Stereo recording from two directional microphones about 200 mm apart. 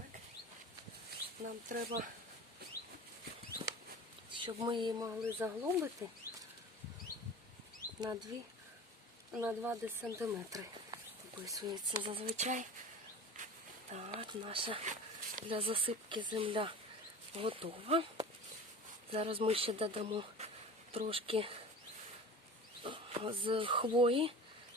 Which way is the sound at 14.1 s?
25° right (ahead or behind).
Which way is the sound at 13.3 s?
35° right (ahead or behind).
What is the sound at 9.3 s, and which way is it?
Speech, 10° right (ahead or behind).